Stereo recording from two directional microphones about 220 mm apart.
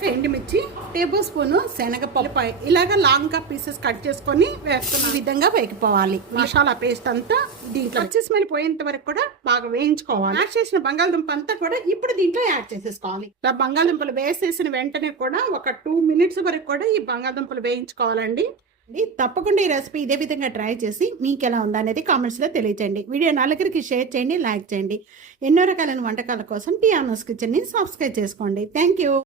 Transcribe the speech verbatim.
ఎండుమిర్చి, table spoon శనగపప్పు ఇలాగ లాంగ్ గా పీసెస్ కట్ చేసుకొని వేస్తున్న విధంగా వేగిపోవాలి. మసాలా పేస్ట్ అంతా దీంట్లో వచ్చి స్మెల్ పోయేంత వరకు కూడా బాగా వేయించుకోవాలి. యాడ్ చేసిన బంగాళదుంప అంతా కూడా ఇప్పుడు దీంట్లో యాడ్ చేసేసుకోవాలి. ఇలా బంగాళదుంపలు వేసేసిన వెంటనే కూడా ఒక టూ మినిట్స్ వరకు కూడా ఈ బంగాళదుంపలు వేయించుకోవాలండి. తప్పకుండా ఈ రెసిపీ ఇదే విధంగా ట్రై చేసి మీకు ఎలా ఉందా అనేది కామెంట్స్ లో తెలియచేయండి. వీడియో నలుగురికి షేర్ చేయండి, లైక్ చేయండి. ఎన్నో రకాలైన వంటకాల కోసం టీ ఆనర్స్ కిచెన్ ని సబ్స్క్రైబ్ చేసుకోండి. Thank you.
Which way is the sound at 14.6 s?
50° right (ahead or behind).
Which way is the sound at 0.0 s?
45° right (ahead or behind).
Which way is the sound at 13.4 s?
50° right (ahead or behind).